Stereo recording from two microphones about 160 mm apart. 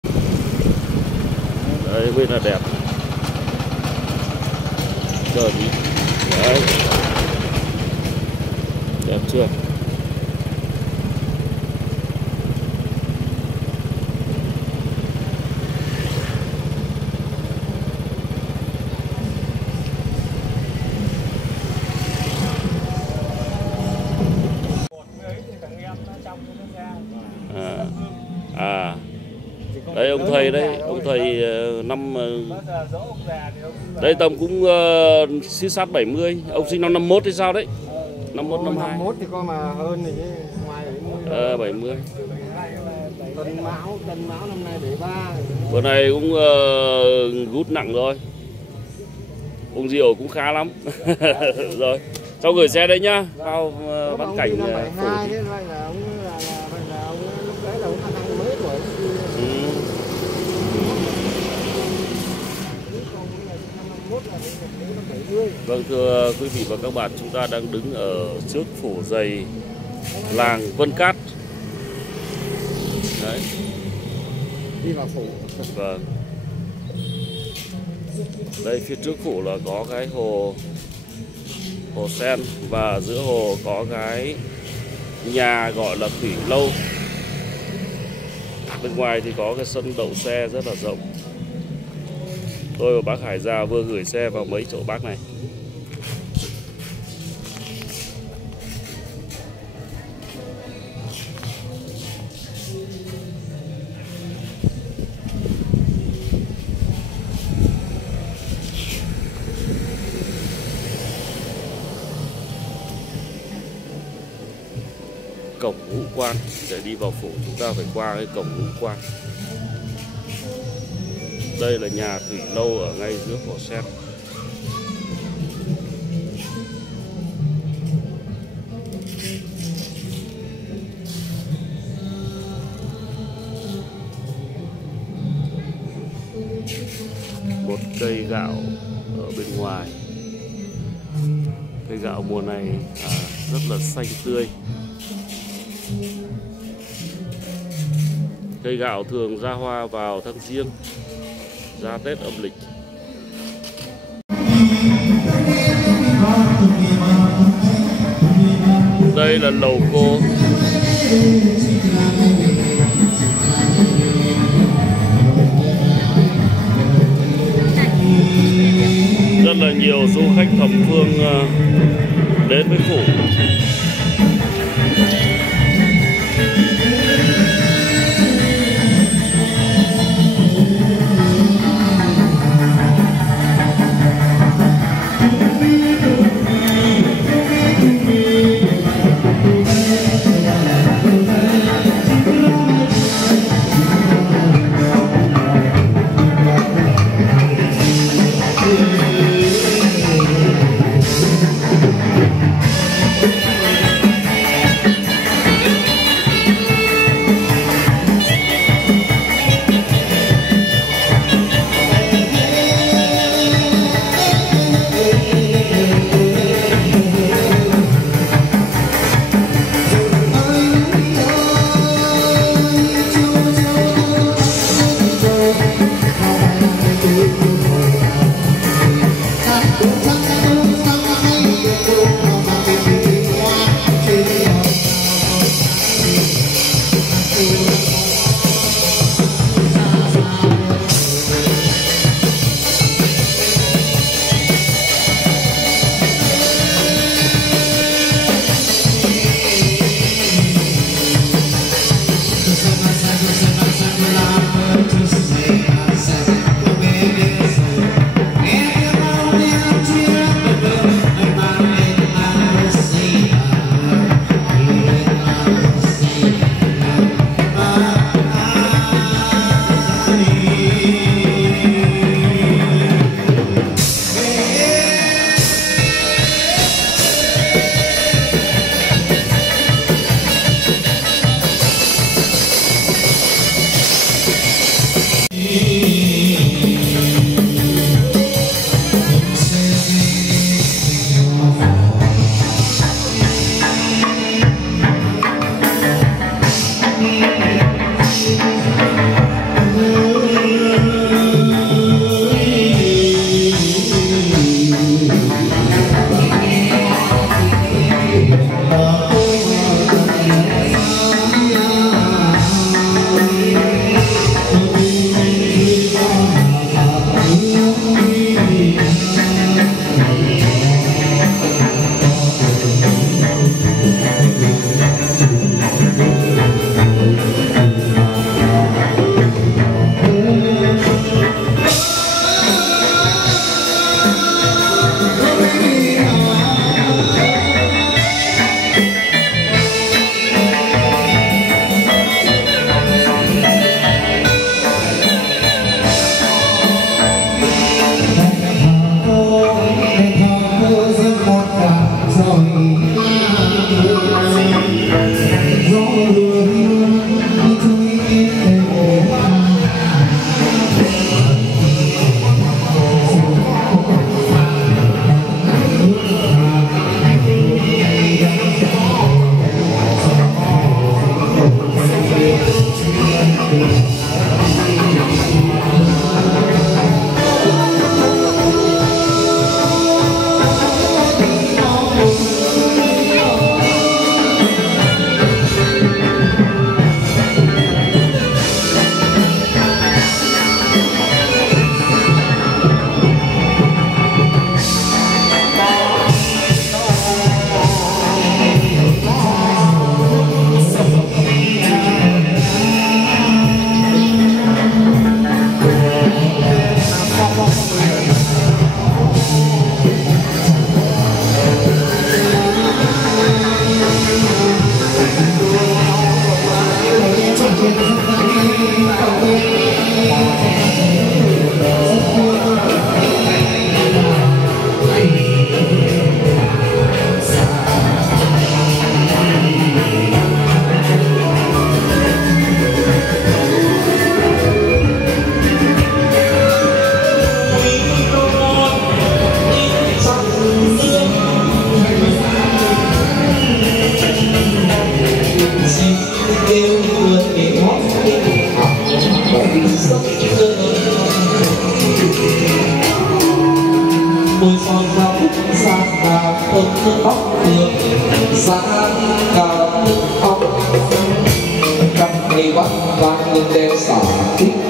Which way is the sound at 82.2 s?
10° left (ahead or behind).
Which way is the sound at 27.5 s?
10° right (ahead or behind).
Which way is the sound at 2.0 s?
15° right (ahead or behind).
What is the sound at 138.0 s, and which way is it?
Music, 15° left (ahead or behind).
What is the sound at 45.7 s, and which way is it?
Speech, 10° left (ahead or behind).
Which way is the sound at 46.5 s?
5° left (ahead or behind).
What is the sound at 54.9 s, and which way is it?
Speech, 5° right (ahead or behind).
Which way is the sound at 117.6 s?
10° left (ahead or behind).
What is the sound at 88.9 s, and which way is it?
Speech, 5° left (ahead or behind).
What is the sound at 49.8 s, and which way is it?
Speech, 5° left (ahead or behind).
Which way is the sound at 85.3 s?
10° left (ahead or behind).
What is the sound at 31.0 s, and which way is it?
Speech, 5° right (ahead or behind).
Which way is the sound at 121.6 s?
5° left (ahead or behind).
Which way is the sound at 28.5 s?
5° right (ahead or behind).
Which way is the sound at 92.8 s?
5° left (ahead or behind).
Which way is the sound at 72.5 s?
20° right (ahead or behind).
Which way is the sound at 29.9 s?
5° right (ahead or behind).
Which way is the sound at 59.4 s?
15° left (ahead or behind).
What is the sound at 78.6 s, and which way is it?
Speech, 15° left (ahead or behind).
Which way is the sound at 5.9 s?
85° left.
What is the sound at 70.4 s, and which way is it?
Speech, 5° left (ahead or behind).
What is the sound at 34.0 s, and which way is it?
Speech, 5° right (ahead or behind).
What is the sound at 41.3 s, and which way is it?
Speech, 5° left (ahead or behind).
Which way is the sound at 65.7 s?
10° left (ahead or behind).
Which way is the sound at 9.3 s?
50° right (ahead or behind).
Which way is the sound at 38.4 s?
10° left (ahead or behind).